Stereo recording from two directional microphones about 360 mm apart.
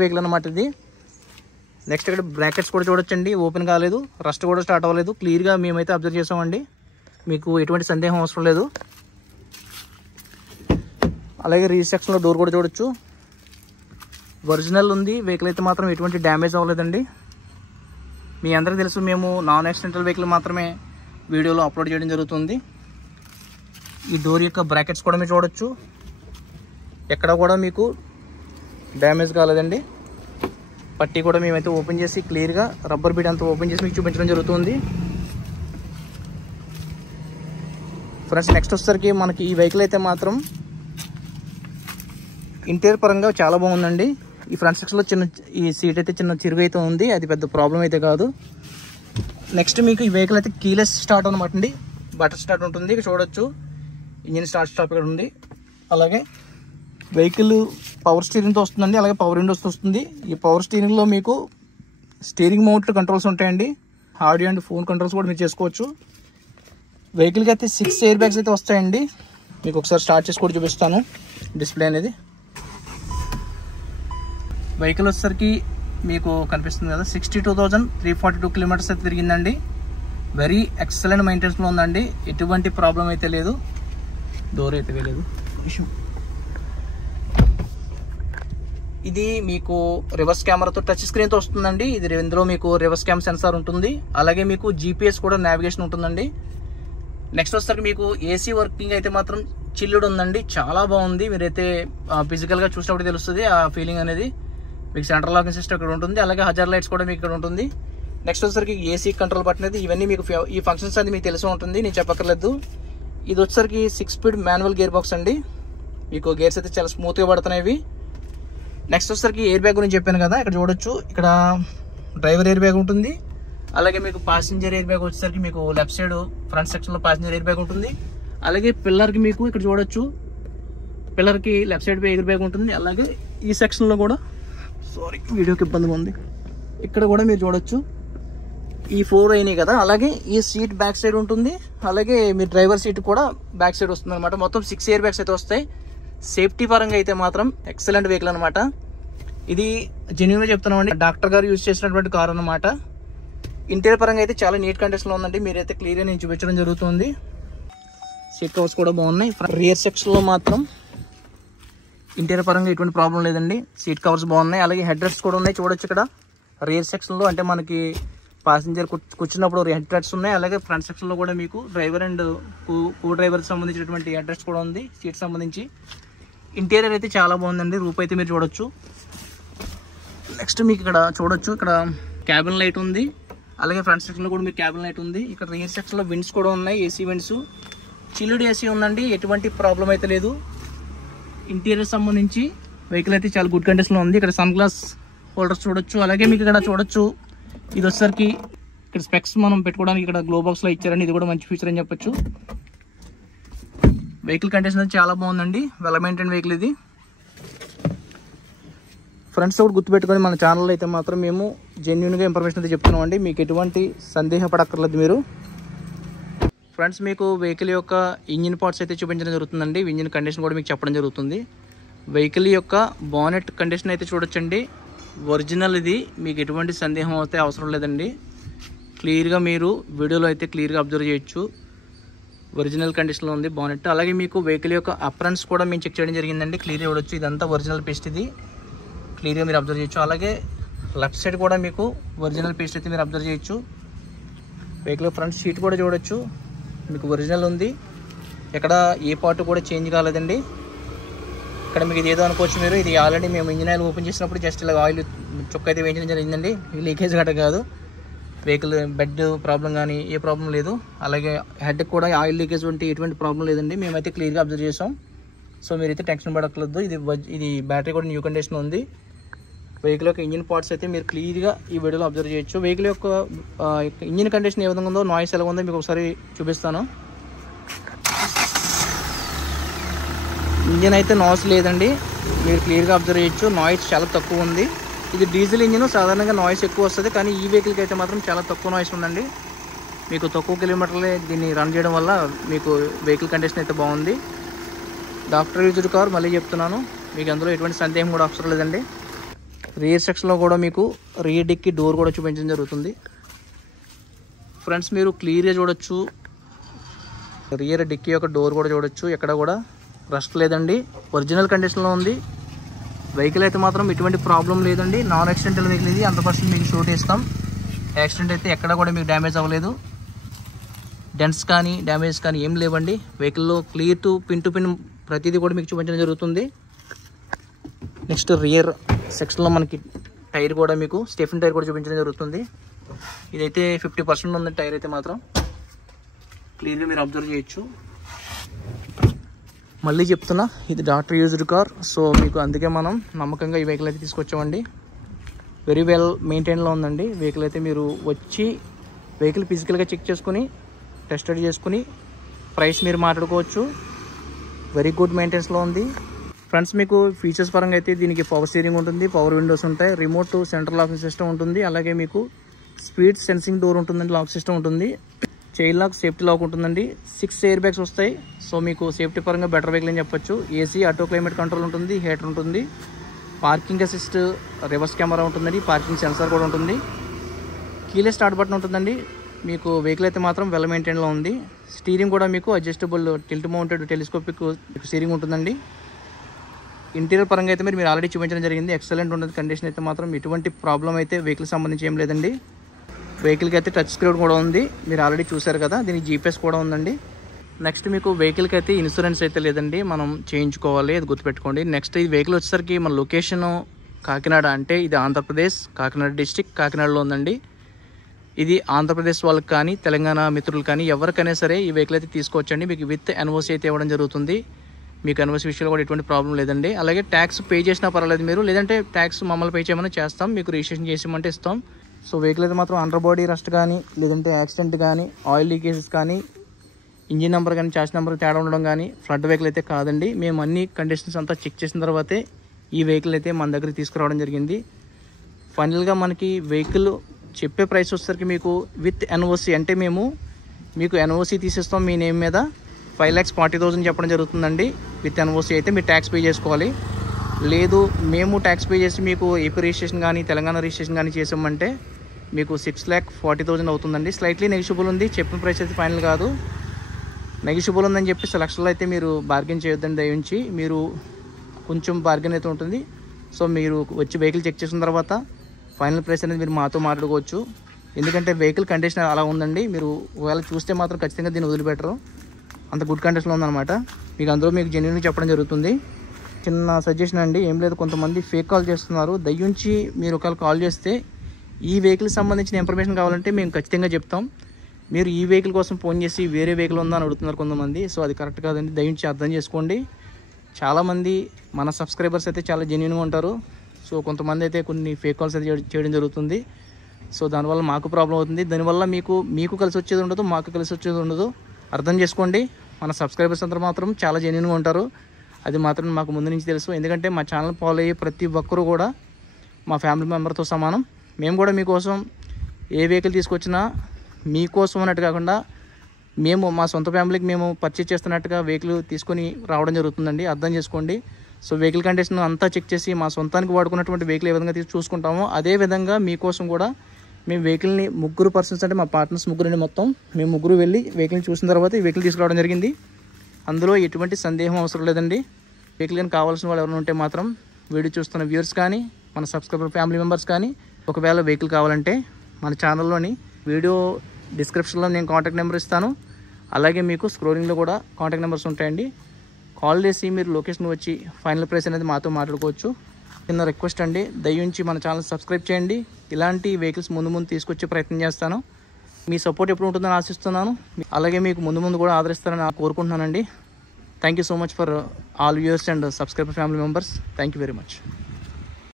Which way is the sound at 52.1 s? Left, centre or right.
Centre.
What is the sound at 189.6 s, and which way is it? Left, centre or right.
Speech, centre.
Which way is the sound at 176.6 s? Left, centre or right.
Centre.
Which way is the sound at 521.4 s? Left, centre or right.
Centre.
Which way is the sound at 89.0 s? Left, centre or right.
Centre.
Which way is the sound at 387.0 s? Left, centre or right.
Centre.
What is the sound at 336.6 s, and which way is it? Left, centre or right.
Speech, centre.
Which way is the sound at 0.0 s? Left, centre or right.
Centre.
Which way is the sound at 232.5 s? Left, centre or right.
Centre.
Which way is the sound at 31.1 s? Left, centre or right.
Centre.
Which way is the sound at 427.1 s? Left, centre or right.
Centre.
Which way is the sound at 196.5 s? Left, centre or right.
Centre.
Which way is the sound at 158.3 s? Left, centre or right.
Centre.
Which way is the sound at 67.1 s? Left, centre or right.
Centre.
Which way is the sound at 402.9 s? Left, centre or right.
Centre.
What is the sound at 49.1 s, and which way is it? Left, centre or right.
Speech, centre.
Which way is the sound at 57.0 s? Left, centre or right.
Centre.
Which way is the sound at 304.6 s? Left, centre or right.
Centre.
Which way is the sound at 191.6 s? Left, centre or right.
Centre.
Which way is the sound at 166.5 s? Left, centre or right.
Centre.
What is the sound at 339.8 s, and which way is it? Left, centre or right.
Speech, centre.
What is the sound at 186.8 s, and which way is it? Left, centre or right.
Speech, right.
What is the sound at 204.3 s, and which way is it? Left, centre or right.
Speech, centre.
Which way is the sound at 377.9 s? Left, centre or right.
Centre.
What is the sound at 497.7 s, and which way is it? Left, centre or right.
A man's voice, centre.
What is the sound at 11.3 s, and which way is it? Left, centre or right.
Speech, centre.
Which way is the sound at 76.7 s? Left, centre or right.
Centre.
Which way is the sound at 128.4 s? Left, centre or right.
Centre.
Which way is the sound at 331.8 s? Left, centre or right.
Centre.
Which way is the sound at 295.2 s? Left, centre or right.
Centre.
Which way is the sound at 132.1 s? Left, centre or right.
Centre.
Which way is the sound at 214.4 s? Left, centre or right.
Centre.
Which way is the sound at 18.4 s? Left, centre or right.
Centre.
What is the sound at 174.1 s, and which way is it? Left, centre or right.
Speech, centre.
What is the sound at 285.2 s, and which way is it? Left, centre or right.
Speech, centre.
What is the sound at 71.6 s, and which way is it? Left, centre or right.
Speech, centre.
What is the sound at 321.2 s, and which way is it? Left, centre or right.
Speech, centre.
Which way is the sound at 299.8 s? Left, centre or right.
Centre.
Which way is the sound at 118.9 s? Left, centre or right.
Centre.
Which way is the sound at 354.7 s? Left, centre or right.
Centre.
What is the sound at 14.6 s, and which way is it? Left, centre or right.
Speech, centre.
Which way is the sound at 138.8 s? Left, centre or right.
Centre.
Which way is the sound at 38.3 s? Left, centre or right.
Centre.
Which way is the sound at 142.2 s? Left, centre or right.
Centre.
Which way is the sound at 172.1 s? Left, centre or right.
Left.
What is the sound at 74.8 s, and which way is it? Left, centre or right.
Speech, centre.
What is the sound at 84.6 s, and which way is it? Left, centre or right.
Speech, centre.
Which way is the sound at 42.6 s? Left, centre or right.
Centre.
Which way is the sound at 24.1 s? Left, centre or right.
Centre.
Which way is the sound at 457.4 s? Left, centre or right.
Centre.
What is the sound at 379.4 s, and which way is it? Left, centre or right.
Speech, centre.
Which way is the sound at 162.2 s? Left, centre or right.
Centre.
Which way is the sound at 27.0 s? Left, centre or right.
Centre.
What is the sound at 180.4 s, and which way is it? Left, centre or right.
Speech, centre.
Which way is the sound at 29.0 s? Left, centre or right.
Centre.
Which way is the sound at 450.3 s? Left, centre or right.
Centre.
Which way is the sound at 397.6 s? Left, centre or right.
Centre.